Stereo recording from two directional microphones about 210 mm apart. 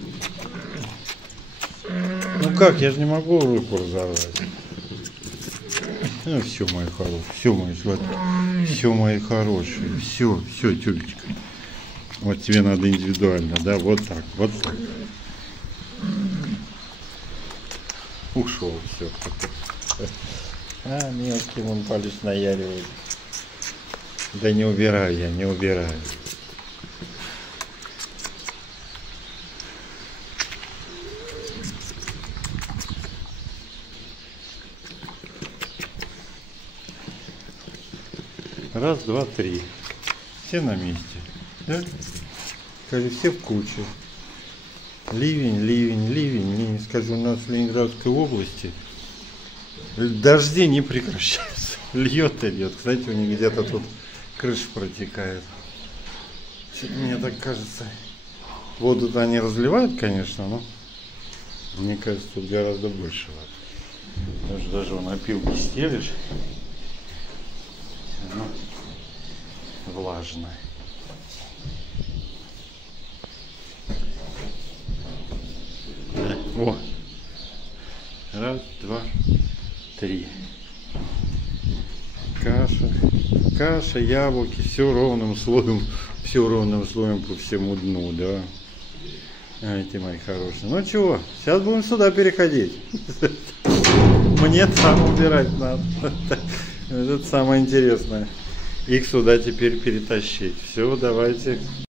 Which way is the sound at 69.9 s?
5° right (ahead or behind).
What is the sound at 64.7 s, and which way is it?
Speech, 5° right (ahead or behind).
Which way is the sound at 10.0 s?
10° left (ahead or behind).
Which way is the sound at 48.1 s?
45° left (ahead or behind).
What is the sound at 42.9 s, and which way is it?
A man's voice, 15° left (ahead or behind).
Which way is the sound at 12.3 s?
5° left (ahead or behind).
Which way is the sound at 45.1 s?
15° left (ahead or behind).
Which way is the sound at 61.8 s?
20° left (ahead or behind).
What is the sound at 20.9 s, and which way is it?
Speech, 10° left (ahead or behind).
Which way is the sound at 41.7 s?
10° left (ahead or behind).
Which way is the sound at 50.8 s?
5° right (ahead or behind).